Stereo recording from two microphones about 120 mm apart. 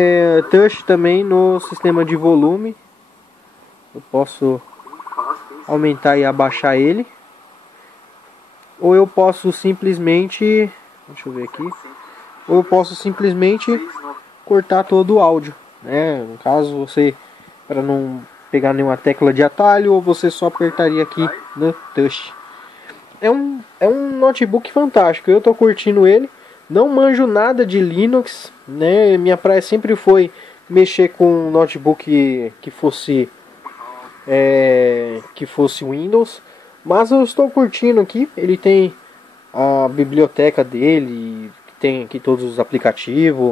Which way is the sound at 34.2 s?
30° left (ahead or behind).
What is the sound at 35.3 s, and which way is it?
Speech, 40° left (ahead or behind).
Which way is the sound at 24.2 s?
35° left (ahead or behind).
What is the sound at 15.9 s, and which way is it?
Speech, 30° left (ahead or behind).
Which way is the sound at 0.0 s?
25° left (ahead or behind).